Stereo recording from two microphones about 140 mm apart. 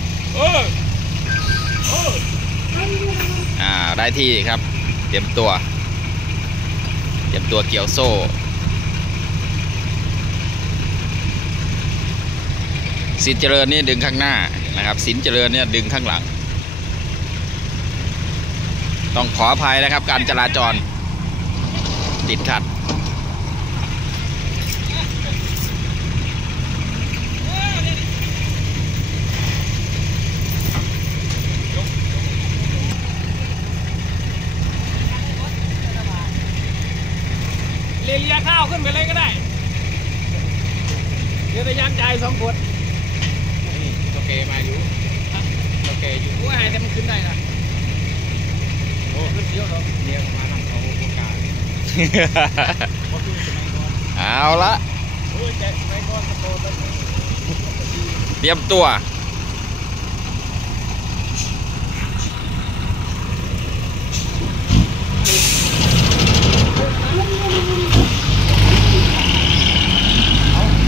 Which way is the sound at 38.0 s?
30° right (ahead or behind).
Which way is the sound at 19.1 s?
20° right (ahead or behind).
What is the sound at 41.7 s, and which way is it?
Vehicle, 30° right (ahead or behind).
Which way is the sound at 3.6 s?
5° right (ahead or behind).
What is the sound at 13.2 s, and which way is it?
Speech, 10° right (ahead or behind).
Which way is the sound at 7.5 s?
10° right (ahead or behind).